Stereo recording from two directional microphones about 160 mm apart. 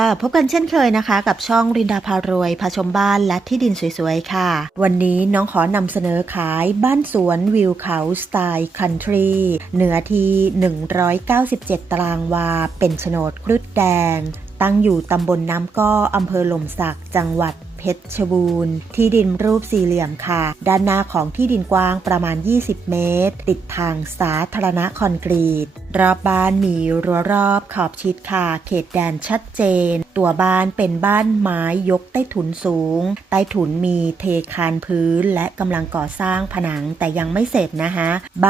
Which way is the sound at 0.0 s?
Centre (ahead or behind).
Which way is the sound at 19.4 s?
20° right (ahead or behind).